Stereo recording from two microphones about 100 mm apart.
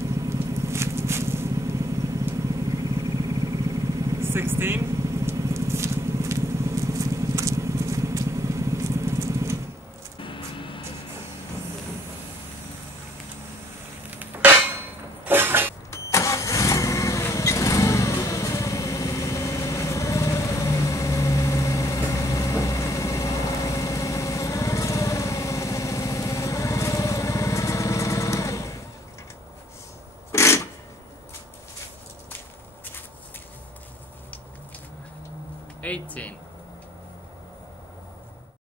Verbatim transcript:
sixteen, eighteen.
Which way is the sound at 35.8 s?
15° left (ahead or behind).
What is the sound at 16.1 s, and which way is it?
Vehicle, 30° left (ahead or behind).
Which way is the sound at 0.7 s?
25° right (ahead or behind).